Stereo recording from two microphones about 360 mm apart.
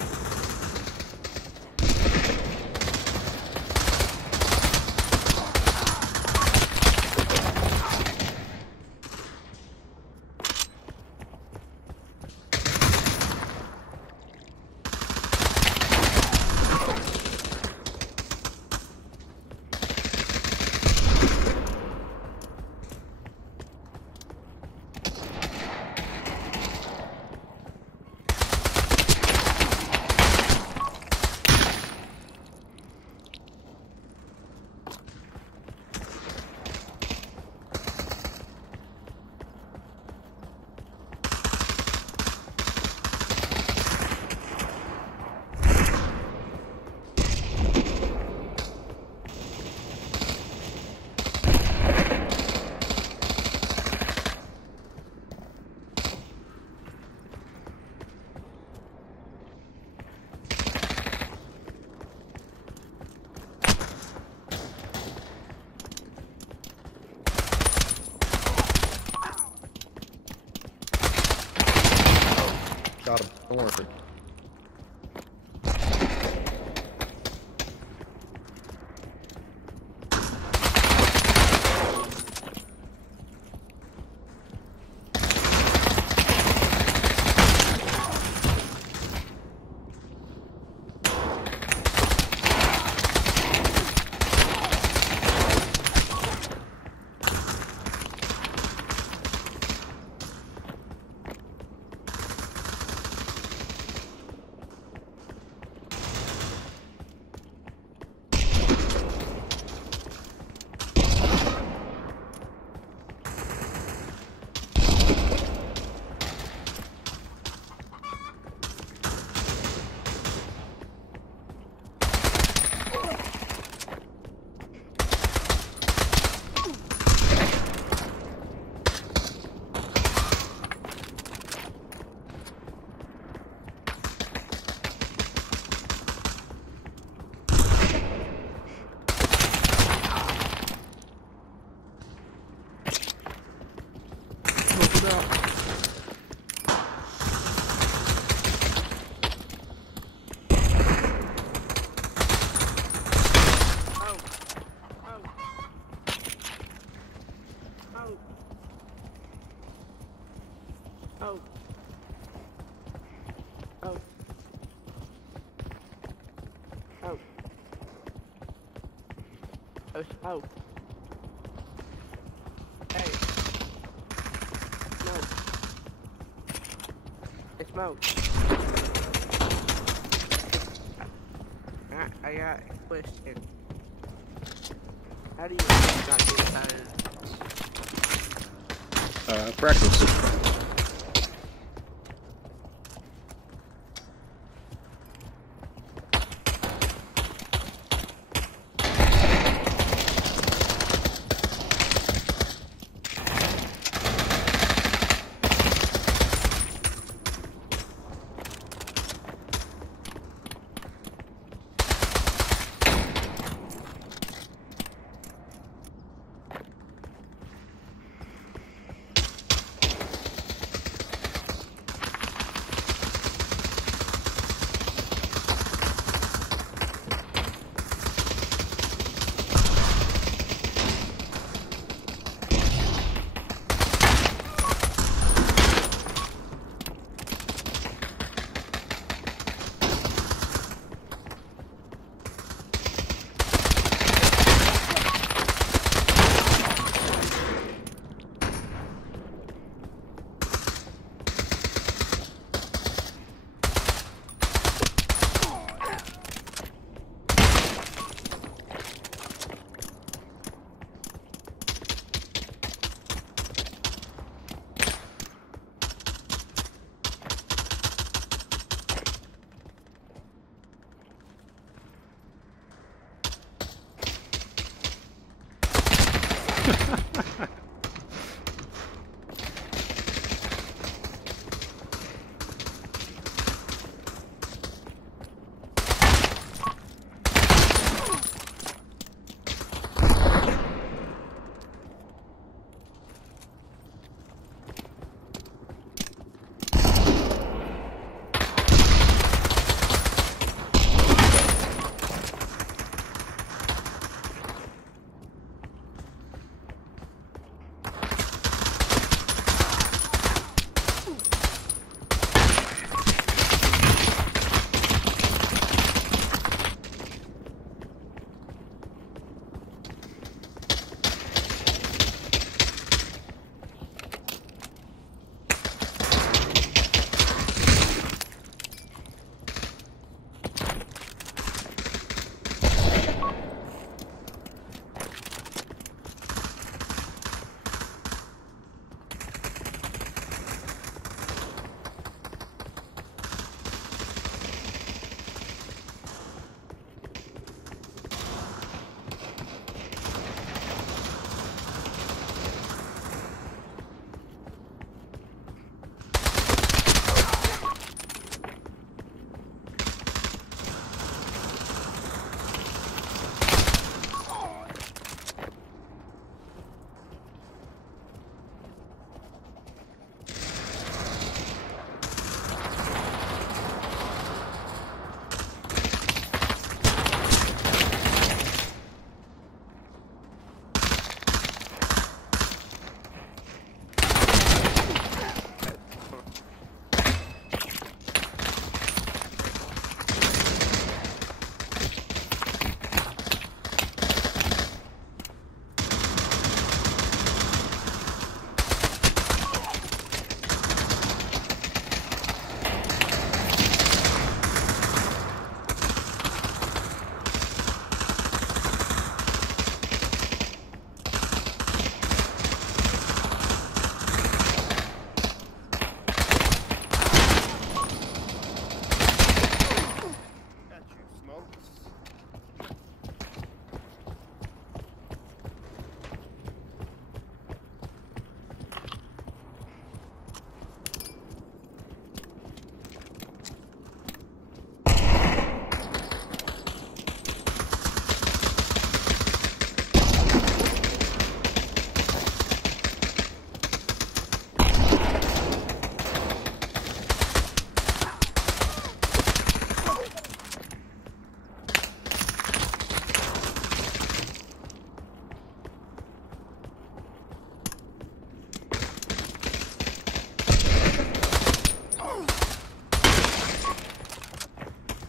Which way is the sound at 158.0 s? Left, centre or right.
Right.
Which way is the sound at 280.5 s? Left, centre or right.
Centre.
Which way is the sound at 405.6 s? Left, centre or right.
Right.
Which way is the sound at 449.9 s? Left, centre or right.
Centre.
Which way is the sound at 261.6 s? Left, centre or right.
Left.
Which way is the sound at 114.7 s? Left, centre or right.
Centre.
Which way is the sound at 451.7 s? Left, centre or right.
Centre.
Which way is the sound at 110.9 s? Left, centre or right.
Centre.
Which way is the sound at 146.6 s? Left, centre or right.
Right.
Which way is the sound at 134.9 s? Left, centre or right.
Right.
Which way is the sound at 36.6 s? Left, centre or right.
Centre.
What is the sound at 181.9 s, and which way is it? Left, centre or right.
Boat, right.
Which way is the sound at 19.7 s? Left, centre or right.
Centre.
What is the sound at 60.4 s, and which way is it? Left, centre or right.
Gunshot, centre.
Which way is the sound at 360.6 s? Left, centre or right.
Right.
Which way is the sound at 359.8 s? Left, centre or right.
Right.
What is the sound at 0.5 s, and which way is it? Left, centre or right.
Bird, left.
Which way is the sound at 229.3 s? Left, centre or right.
Centre.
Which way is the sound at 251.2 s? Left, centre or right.
Left.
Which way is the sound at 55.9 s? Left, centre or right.
Centre.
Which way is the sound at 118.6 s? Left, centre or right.
Right.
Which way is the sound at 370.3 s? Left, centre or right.
Left.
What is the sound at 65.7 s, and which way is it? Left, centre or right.
Mechanisms, right.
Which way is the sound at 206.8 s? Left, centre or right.
Right.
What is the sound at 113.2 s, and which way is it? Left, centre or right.
Machine gun, right.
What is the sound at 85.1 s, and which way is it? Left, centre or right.
Fusillade, centre.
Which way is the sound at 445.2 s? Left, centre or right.
Centre.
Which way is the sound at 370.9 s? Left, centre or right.
Centre.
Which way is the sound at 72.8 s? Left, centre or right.
Left.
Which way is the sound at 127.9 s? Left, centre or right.
Centre.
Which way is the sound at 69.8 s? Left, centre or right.
Centre.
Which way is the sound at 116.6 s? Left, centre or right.
Right.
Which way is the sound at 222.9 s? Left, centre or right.
Right.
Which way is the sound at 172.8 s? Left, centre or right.
Right.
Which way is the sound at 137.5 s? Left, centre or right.
Right.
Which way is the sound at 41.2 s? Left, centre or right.
Right.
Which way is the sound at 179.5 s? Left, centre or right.
Left.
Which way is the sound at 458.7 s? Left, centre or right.
Left.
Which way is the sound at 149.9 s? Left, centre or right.
Right.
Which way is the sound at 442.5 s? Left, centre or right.
Left.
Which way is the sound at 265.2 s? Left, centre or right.
Right.